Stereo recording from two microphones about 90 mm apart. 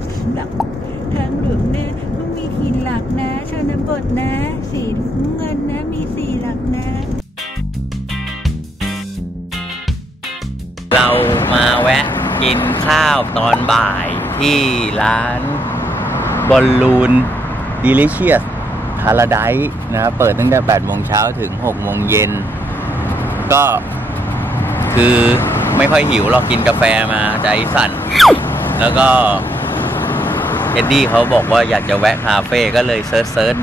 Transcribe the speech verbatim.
หลักทางหลวงนะต้องมีกี่หลักนะชนบทนะสีเงินนะมีสี่หลักนะเรามาแวะกินข้าวตอนบ่ายที่ร้านบอลลูน Delicious Paradise นะครับเปิดตั้งแต่แปดโมงเช้าถึงหกโมงเย็นก็คือไม่ค่อยหิวหรอกกินกาแฟมาใจสั่นแล้วก็เอ็ดดี้เขาบอกว่าอยากจะแวะคาเฟ่ก็เลยเซิร์ชเซิร์ช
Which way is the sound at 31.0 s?
20° left (ahead or behind).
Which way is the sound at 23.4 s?
25° right (ahead or behind).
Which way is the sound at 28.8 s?
15° right (ahead or behind).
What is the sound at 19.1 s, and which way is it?
Speech, 30° right (ahead or behind).